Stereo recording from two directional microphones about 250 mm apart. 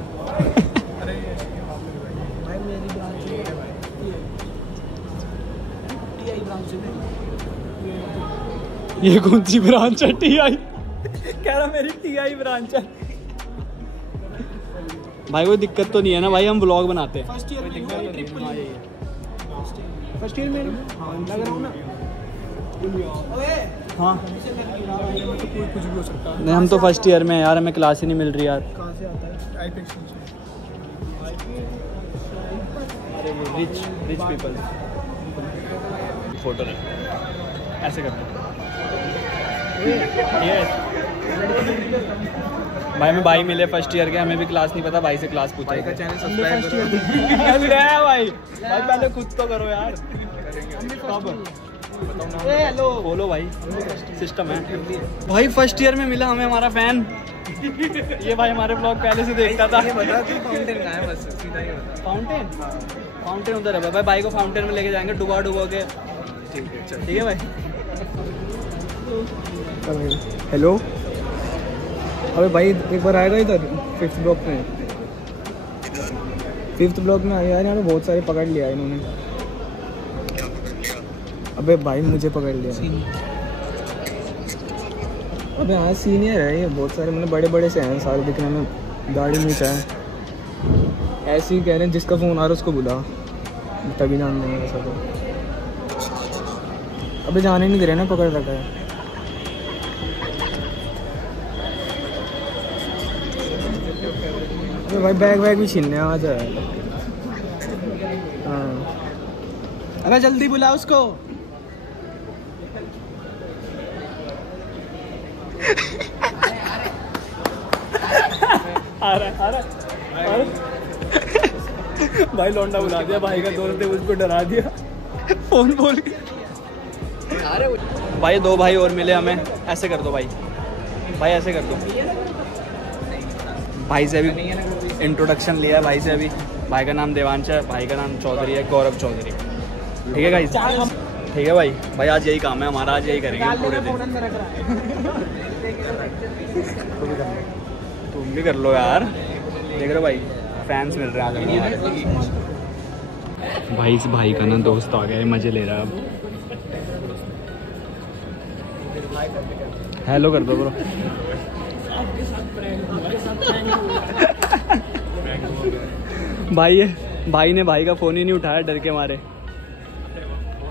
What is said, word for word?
भाई मेरी ब्रांच है भाई, टीआई ब्रांच है। ये कौन सी ब्रांच है? टीआई कह रहा मेरी टीआई ब्रांच है। भाई कोई दिक्कत तो नहीं है ना भाई, हम ब्लॉग बनाते हैं। फर्स्ट ईयर में फर्स्ट ईयर में हाँ लग रहा हूँ ना। हाँ कुछ भी हो सकता है। नहीं हम तो फर्स्ट ईयर में यार, हमें क्लास ही नहीं मिल रही यार। कहाँ से आता है? रिच रिच पीपल फोटो ऐसे करते भाई। में भाई मिले फर्स्ट ईयर के, हमें भी क्लास नहीं पता, भाई से क्लास पूछा। भाई का चैनल सब्सक्राइब करो भाई। भाई पहले खुद तो करो यार। हेलो बोलो भाई, सिस्टम है भाई। फर्स्ट ईयर में मिला हमें हमारा फैन। ये भाई हमारे ब्लॉग पहले से देखता था। ये बता तू फाउंटेन कहाँ है? बस सीधा ही बता। फाउंटेन फाउंटेन उधर है भाई। भाई को फाउंटेन में लेके जाएंगे डुबा डुबा के। ठीक है चल ठीक है भाई। हेलो अबे भाई एक बार आएगा इधर फिफ्थ ब्लॉक में। फिफ्थ ब्लॉक में यार यहाँ बहुत सारे पकड़ लिया इन्होंने। अबे भाई मुझे पकड़ लिया। अबे हाँ सीनियर है ये बहुत सारे, मतलब बड़े बड़े से हैं सारे दिखने में, गाड़ी में चाहे ऐसे ही कह रहे हैं। जिसका फ़ोन आ रहा है उसको बुला, तभी जान देंगे ऐसा तो। अबे जाने नहीं दे रहे ना, पकड़ रखा है। अबे भाई बैग वैग भी छीनने आ जाए। हाँ अबे जल्दी बुला उसको। आ रहा है आ रहा है भाई लौंडा बुला दिया। भाई का दोस्त है उसको डरा दिया फोन बोल के। भाई दो भाई और मिले हमें। ऐसे कर दो भाई, भाई ऐसे कर दो। भाई से अभी इंट्रोडक्शन लिया है भाई से अभी। भाई का नाम देवांश है, भाई का नाम चौधरी है, गौरव चौधरी। ठीक है गाइस, ठीक है भाई। भाई आज यही काम है हमारा, आज यही करेंगे पूरे दिन। तुम भी कर लो यार। देख रहे हो भाई फैंस मिल रहे हैं आगे। भाई इस भाई का ना दोस्त आ गया है, मजे ले रहा है अब। हेलो कर दो ब्रो। भाई भाई ने भाई का फोन ही नहीं उठाया डर के मारे।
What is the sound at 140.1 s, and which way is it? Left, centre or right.
Speech, centre.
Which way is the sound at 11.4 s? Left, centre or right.
Centre.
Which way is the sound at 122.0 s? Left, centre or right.
Left.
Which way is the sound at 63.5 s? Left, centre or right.
Centre.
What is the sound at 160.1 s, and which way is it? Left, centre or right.
Speech, centre.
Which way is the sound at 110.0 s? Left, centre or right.
Left.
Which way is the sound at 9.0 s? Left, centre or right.
Centre.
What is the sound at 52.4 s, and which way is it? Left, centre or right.
Speech, centre.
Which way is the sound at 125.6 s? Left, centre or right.
Left.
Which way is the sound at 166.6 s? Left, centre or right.
Centre.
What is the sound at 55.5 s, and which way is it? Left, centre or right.
Speech, centre.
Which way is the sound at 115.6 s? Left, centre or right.
Centre.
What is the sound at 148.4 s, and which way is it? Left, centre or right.
Speech, centre.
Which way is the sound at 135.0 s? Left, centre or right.
Centre.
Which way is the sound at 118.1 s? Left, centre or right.
Centre.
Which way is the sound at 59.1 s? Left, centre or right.
Centre.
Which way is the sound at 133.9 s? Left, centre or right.
Centre.